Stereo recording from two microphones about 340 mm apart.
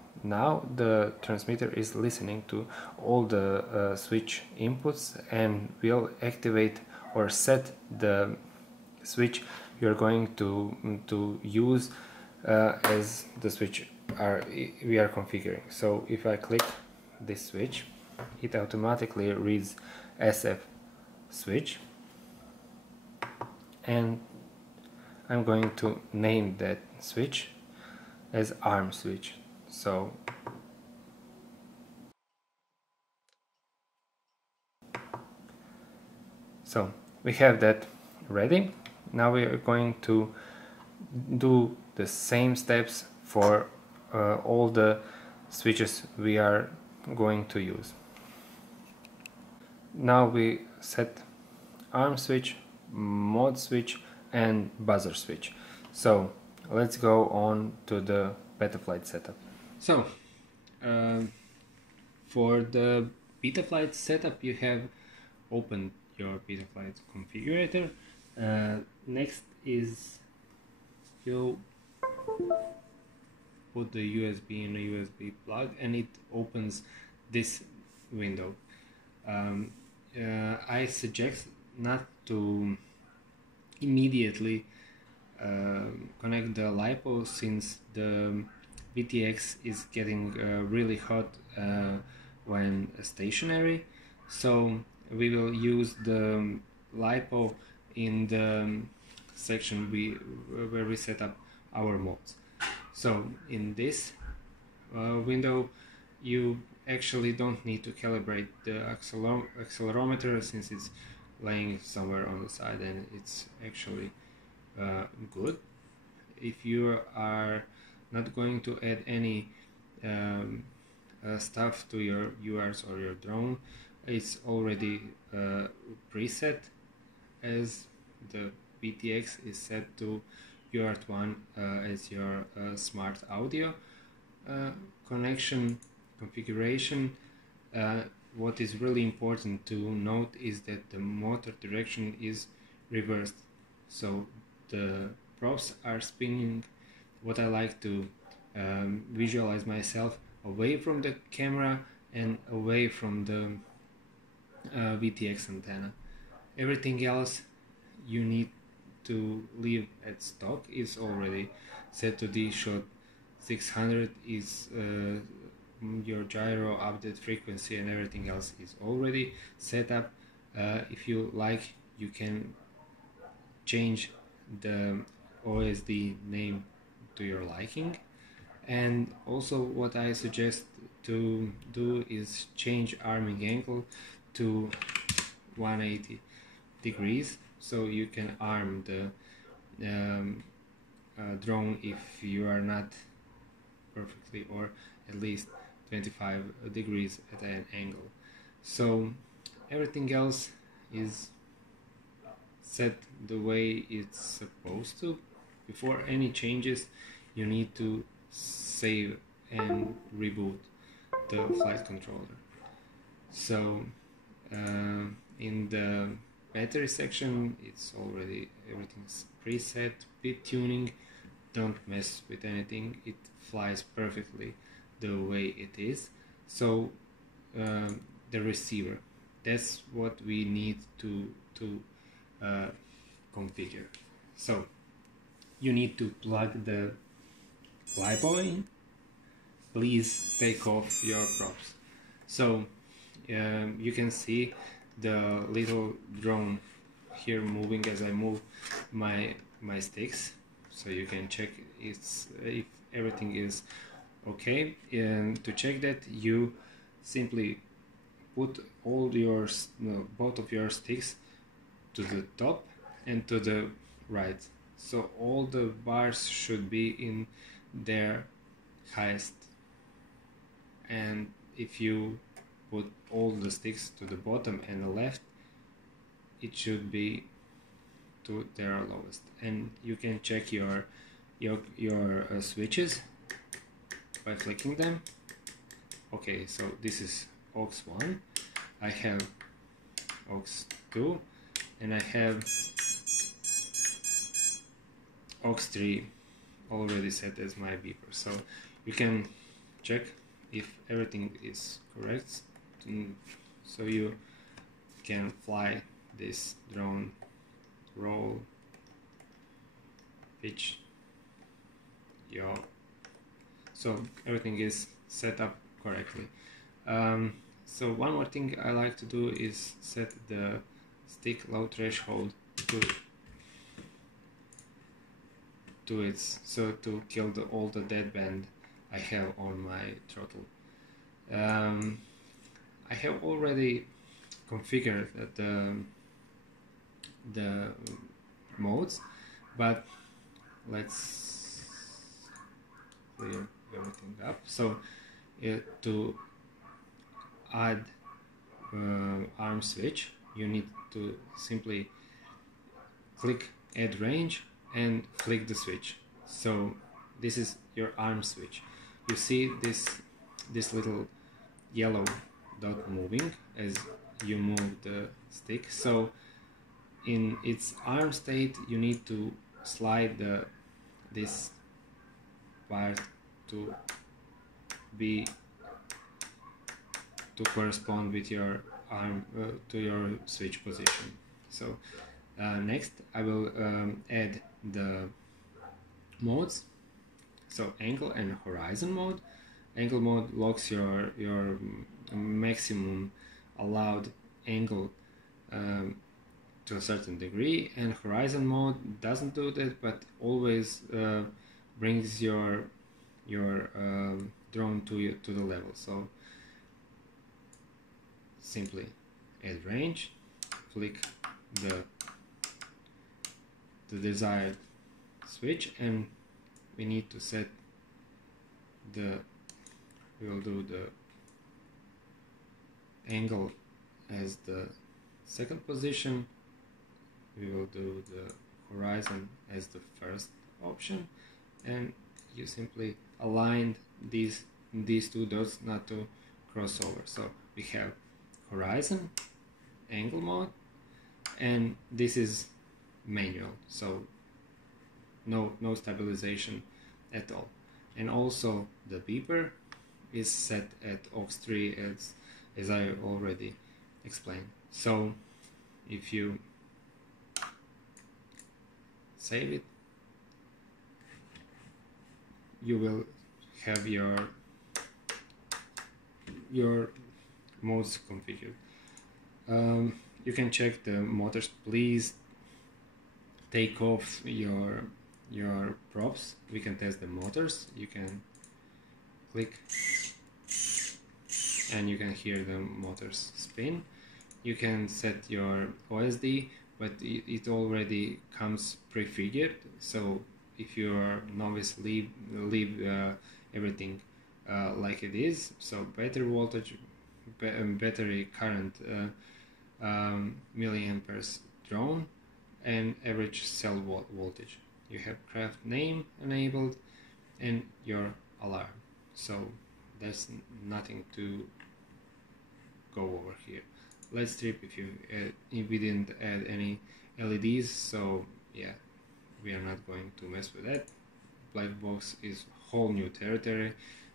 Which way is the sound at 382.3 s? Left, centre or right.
Right.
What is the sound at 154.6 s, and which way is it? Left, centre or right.
Speech, right.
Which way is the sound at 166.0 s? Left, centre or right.
Right.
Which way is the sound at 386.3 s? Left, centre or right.
Right.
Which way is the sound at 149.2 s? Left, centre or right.
Right.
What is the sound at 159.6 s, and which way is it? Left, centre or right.
Speech, right.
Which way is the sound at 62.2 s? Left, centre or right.
Centre.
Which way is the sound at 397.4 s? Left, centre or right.
Right.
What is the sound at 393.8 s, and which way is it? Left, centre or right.
Speech, right.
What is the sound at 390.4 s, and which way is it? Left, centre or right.
Speech, right.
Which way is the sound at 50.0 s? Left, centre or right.
Centre.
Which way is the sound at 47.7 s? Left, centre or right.
Centre.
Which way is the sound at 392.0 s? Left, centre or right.
Right.